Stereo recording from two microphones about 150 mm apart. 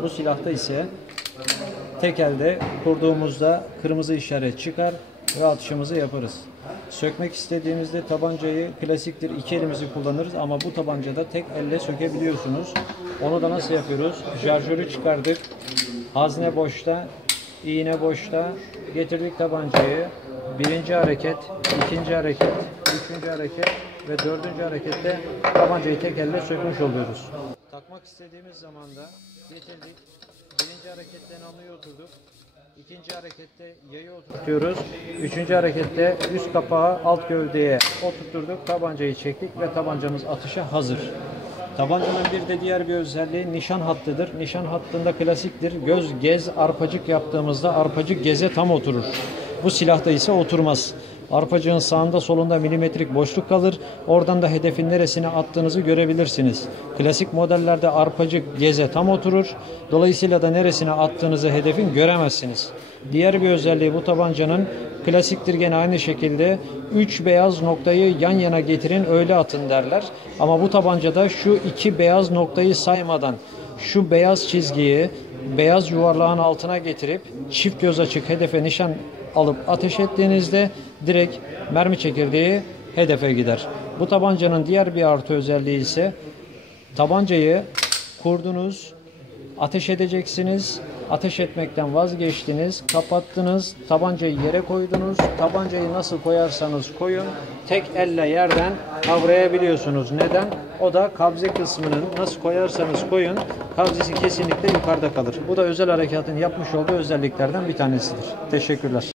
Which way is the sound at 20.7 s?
10° left (ahead or behind).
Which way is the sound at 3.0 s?
60° left (ahead or behind).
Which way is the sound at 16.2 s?
50° left (ahead or behind).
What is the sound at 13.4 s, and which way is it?
A man's voice, 35° left (ahead or behind).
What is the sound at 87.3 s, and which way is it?
A man's voice, 40° left (ahead or behind).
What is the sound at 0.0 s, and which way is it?
Speech, 45° left (ahead or behind).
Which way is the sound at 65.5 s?
40° left (ahead or behind).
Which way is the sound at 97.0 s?
10° left (ahead or behind).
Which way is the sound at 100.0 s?
15° left (ahead or behind).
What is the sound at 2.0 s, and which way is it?
Speech, 50° left (ahead or behind).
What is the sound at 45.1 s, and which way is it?
A man's voice, 45° left (ahead or behind).